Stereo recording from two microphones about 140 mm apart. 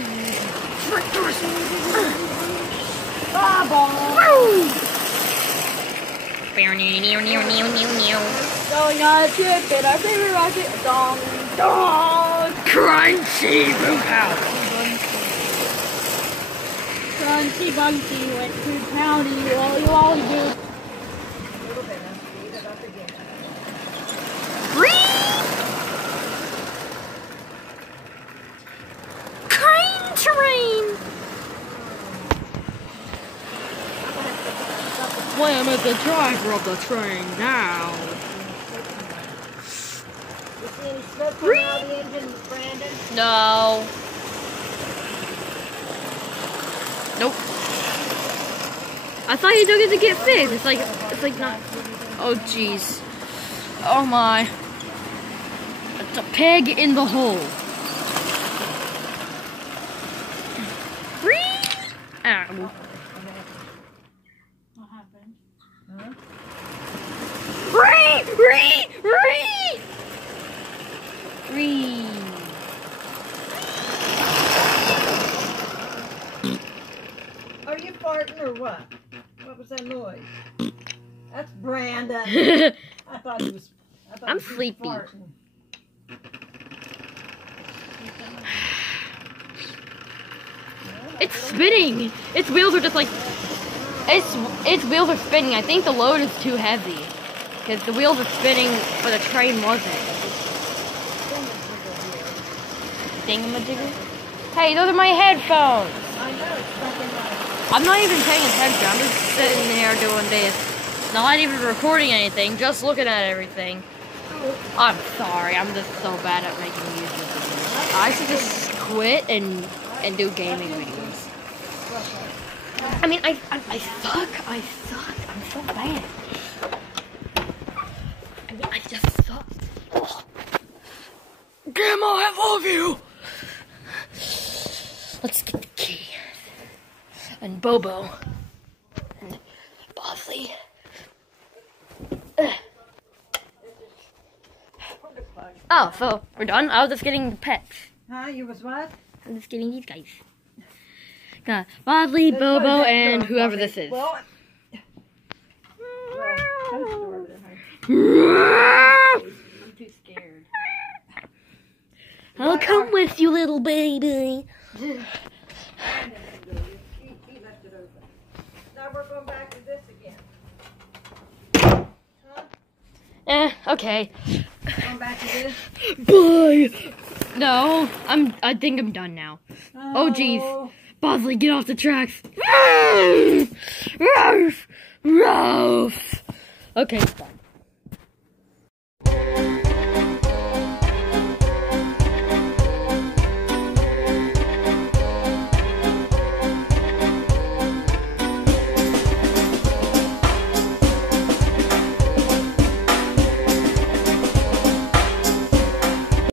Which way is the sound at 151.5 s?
5° right (ahead or behind).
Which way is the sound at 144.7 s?
10° right (ahead or behind).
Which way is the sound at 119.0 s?
15° right (ahead or behind).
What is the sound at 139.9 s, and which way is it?
Whispering, 45° right (ahead or behind).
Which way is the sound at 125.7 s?
15° right (ahead or behind).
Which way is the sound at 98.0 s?
10° right (ahead or behind).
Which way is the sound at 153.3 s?
Centre (ahead or behind).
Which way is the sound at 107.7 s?
Centre (ahead or behind).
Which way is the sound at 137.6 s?
10° right (ahead or behind).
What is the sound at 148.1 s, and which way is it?
Speech, 10° left (ahead or behind).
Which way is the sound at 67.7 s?
15° left (ahead or behind).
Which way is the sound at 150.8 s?
10° right (ahead or behind).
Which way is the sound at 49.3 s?
10° right (ahead or behind).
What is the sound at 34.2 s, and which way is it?
Vehicle, 10° right (ahead or behind).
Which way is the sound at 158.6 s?
15° left (ahead or behind).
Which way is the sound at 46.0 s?
Centre (ahead or behind).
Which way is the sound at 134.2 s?
45° right (ahead or behind).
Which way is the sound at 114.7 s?
Centre (ahead or behind).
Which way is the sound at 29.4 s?
5° left (ahead or behind).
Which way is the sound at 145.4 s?
5° right (ahead or behind).